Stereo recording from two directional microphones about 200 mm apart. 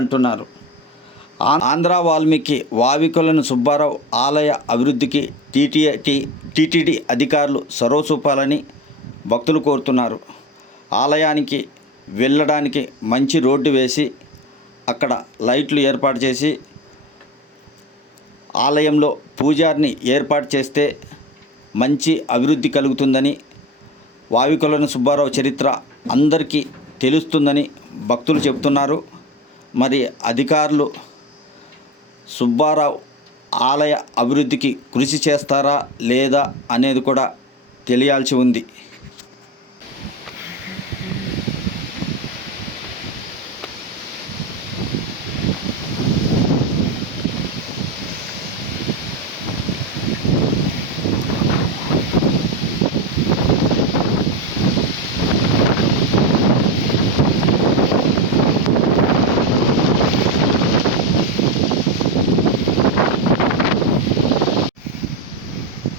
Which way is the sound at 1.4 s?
30° left (ahead or behind).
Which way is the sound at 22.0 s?
35° left (ahead or behind).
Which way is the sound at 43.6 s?
Centre (ahead or behind).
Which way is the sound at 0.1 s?
25° left (ahead or behind).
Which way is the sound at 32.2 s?
30° left (ahead or behind).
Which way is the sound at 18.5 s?
40° left (ahead or behind).